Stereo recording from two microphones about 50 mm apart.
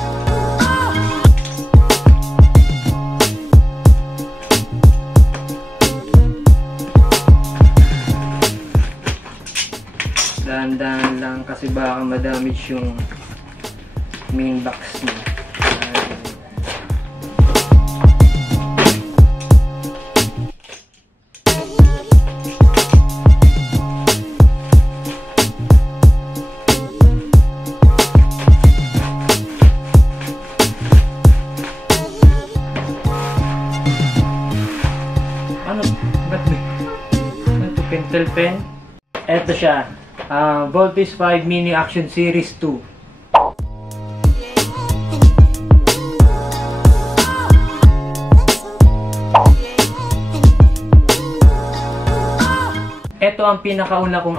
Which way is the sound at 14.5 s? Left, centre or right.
Right.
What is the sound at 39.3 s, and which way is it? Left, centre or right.
Speech, right.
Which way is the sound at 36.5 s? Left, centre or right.
Centre.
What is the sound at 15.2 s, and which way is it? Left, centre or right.
Music, right.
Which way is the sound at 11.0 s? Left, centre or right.
Right.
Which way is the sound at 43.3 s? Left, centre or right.
Centre.